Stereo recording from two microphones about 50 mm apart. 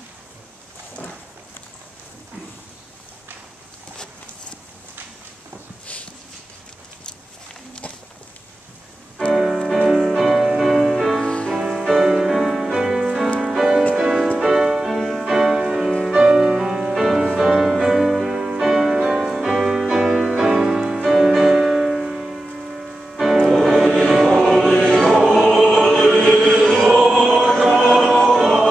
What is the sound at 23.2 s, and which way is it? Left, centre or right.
Music, centre.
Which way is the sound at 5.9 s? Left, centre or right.
Left.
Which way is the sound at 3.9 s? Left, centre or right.
Centre.